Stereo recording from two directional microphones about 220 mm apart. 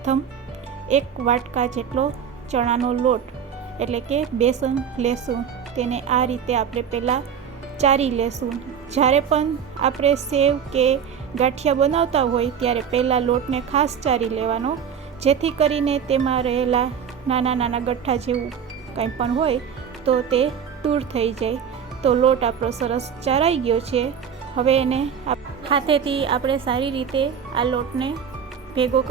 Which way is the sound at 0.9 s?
30° right (ahead or behind).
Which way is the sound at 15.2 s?
30° right (ahead or behind).